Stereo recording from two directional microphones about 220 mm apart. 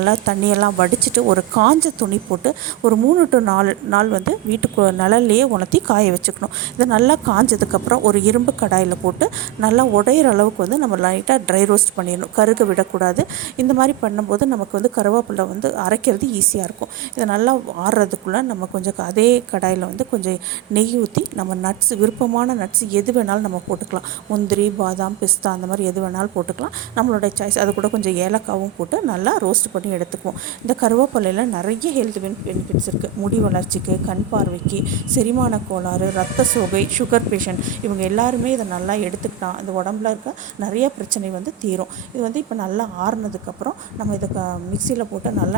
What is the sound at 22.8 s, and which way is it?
A woman's voice, 40° right (ahead or behind).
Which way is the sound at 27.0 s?
40° right (ahead or behind).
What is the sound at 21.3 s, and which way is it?
A woman's voice, 45° right (ahead or behind).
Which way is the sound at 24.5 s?
40° right (ahead or behind).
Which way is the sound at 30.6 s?
40° right (ahead or behind).